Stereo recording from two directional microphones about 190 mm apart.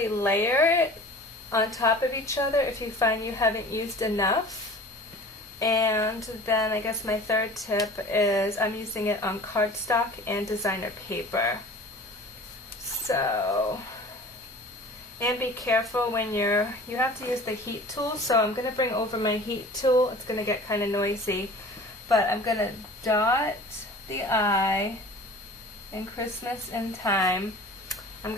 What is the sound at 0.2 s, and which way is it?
A woman's voice, 10° left (ahead or behind).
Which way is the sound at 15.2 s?
10° left (ahead or behind).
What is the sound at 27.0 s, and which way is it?
Speech, 15° left (ahead or behind).